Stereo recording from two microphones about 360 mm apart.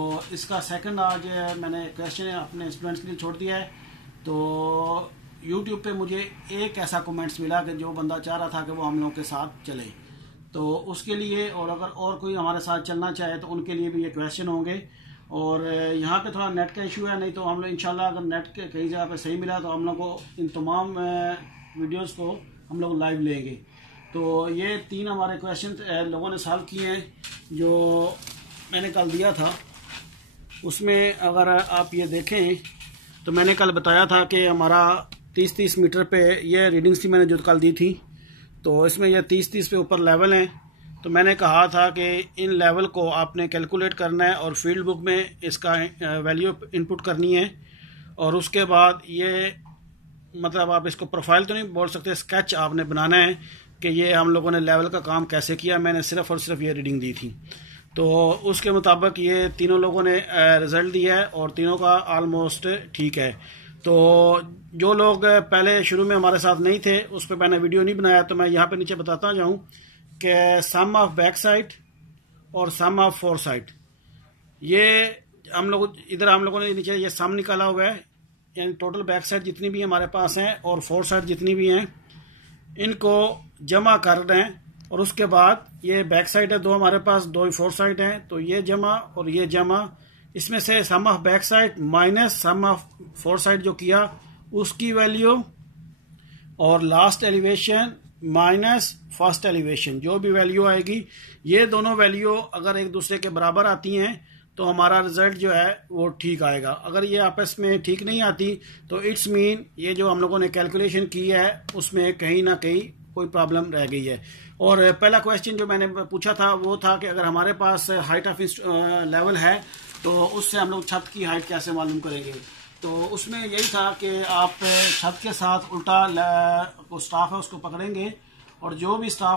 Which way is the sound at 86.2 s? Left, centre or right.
Right.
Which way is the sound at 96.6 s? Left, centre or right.
Right.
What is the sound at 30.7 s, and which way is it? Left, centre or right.
Speech, right.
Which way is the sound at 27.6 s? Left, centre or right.
Right.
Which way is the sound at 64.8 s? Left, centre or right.
Right.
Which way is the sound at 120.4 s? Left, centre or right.
Centre.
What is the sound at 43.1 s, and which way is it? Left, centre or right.
A man's voice, centre.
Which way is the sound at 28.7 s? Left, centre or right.
Right.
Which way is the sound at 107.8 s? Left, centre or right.
Right.